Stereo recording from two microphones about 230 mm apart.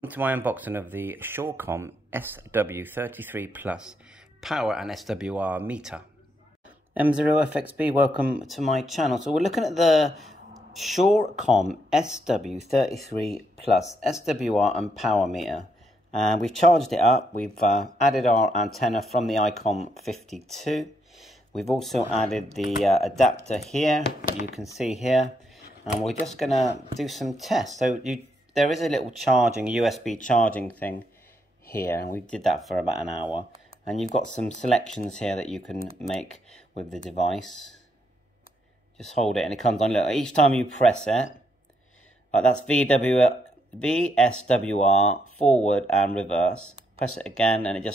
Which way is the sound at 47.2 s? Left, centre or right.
Centre.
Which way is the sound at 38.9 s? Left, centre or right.
Centre.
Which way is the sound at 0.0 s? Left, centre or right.
Centre.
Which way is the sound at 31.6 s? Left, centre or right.
Left.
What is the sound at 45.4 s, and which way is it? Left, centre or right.
Speech, left.